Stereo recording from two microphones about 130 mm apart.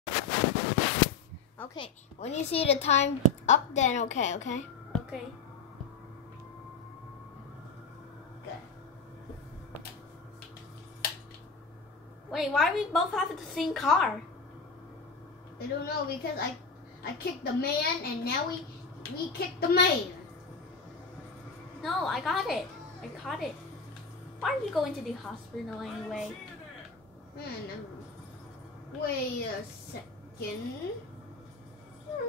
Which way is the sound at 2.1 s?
60° left (ahead or behind).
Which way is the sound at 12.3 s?
Centre (ahead or behind).